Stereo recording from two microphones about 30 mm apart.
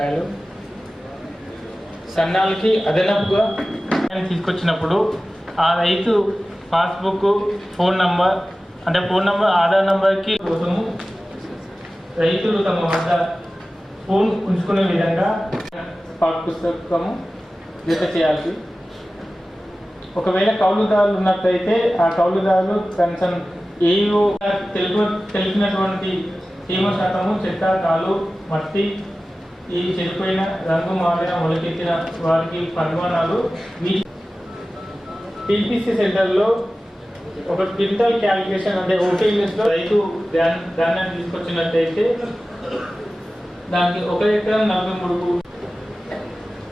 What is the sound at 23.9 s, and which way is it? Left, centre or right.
A man's voice, centre.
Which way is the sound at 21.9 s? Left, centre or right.
Centre.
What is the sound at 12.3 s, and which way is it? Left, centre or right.
Speech, centre.